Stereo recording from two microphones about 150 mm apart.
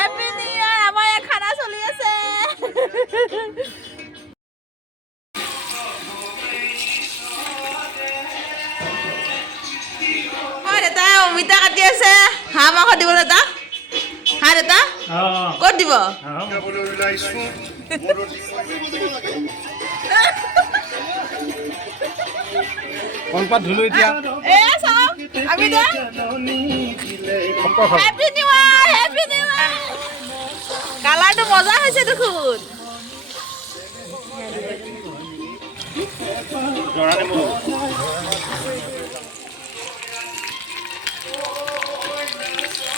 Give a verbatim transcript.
happy new ইয়াৰ আমাৰ ইয়াত খানা চলি আছে হয় এটা অমিতা কাটি আছে হাঁহ মাংস দিব এটা হাঁহ এটা ক'ত দিব কলপাত ধুলো এতিয়া এ চাও আমি দে happy new year happy new year কালারটো মজা হৈছে দেখুন জড়ালে মো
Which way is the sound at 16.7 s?
90° left.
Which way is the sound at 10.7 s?
Centre (ahead or behind).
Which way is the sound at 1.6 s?
20° right (ahead or behind).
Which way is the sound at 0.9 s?
Centre (ahead or behind).